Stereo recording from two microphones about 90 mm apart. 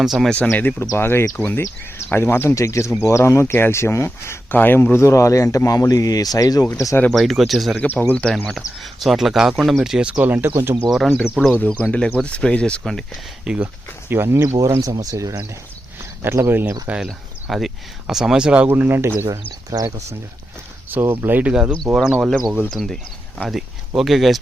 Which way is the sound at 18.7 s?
25° right (ahead or behind).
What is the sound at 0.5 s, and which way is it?
Speech, 20° left (ahead or behind).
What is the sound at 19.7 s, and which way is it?
Speech, 40° right (ahead or behind).